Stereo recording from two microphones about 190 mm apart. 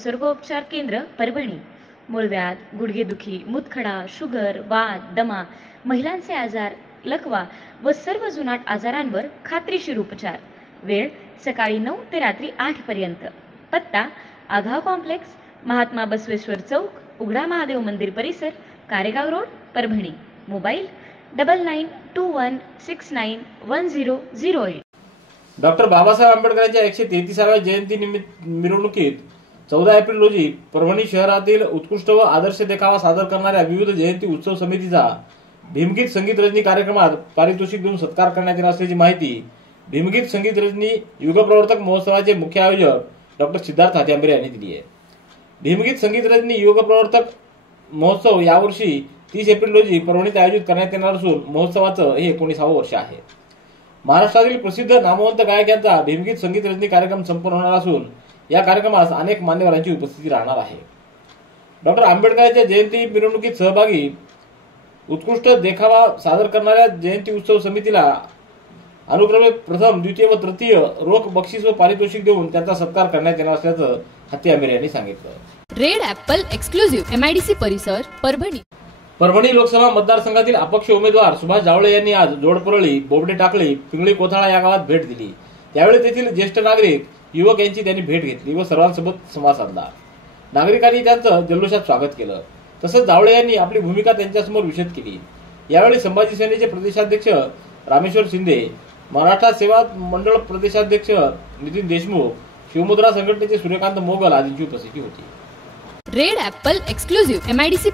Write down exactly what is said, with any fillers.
निसर्गोपचार केंद्र परभणी. मूळव्याध, गुडघेदुखी, मूतखडा, शुगर, वात, दमा, महिलांचे आजार, लकवा व सर्व जुनाट आजारांवर खात्रीशीर उपचार. वेळ सकाळी नऊ ते रात्री आठ पर्यंत. पत्ता आघाव कॉम्प्लेक्स, महात्मा बसवेश्वर चौक, उघडा महादेव मंदिर परिसर, Karegaon road, Parbhani. Mobile double nine to one six nine one zero zero eight. Doctor Babasaheb आंबेडकरांच्या एकशे तेहतीसाव्या जयंती निमित्त मिरवणुकीत चौदा एप्रिल रोजी परभणी शहरातील उत्कृष्ट व आदर्श देखावा सादर करणाऱ्या विविध जयंती उत्सव समितीचा भीमगीत संगीत रजनी कार्यक्रमात पारितोषिक देऊन सत्कार करण्यात येणार असल्याची माहिती भीमगीत संगीत रजनी युगप्रवर्तक महोत्सवाचे मुख्य आयोजक डॉक्टर सिद्धार्थ हात्यांबरे यांनी दिली आहे. भीमगीत संगीत रजनी युगप्रवर्तक महोत्सव यावर्षी तीस एप्रिल रोजी परभणीत आयोजित करण्यात येणार असून महोत्सवाचं हे एकोणीसावं वर्ष आहे. महाराष्ट्रातील प्रसिद्ध नामवंत गायक यांचा भीमगीत संगीत रजनी कार्यक्रम संपन्न होणार असून या कार्यक्रमास अनेक मान्यवरांची उपस्थिती राहणार आहे. डॉक्टर आंबेडकरांच्या जयंती मिरवणुकीत सहभागी उत्कृष्ट देखावा सादर करणाऱ्या जयंती उत्सव समितीला अनुक्रमे प्रथम, द्वितीय व तृतीय रोख बक्षीस व पारितोषिक देऊन त्यांचा सत्कार करण्यात येणार असल्याचं हात्यांबरे यांनी सांगितलं. रेड ऍपल एक्सक्लुझिव्ह एमआयडीसी परिसर परभणी. परभणी लोकसभा मतदारसंघातील अपक्ष उमेदवार सुभाष जावळे यांनी आज जोडपरळी, बोबडे टाकळी, पिंगळी कोथाळा या गावात भेट दिली. त्यावेळी तेथील ज्येष्ठ नागरिक, युवक यांची त्यांनी भेट घेतली व सर्वांसोबत संवाद साधला. नागरिकांनी त्यांचं जल्लोषात स्वागत केलं. तसंच जावळे यांनी आपली भूमिका त्यांच्यासमोर विशद केली. यावेळी संभाजी सेनेचे प्रदेशाध्यक्ष रामेश्वर शिंदे, मराठा सेवा मंडळ प्रदेशाध्यक्ष नितीन देशमुख, शिवमुद्रा संघटनेचे सूर्यकांत मोगल आदींची उपस्थिती होती. Red apple exclusive MIDC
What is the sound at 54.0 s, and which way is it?
A man's voice, 55° right (ahead or behind).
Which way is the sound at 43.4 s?
55° right (ahead or behind).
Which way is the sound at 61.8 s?
55° right (ahead or behind).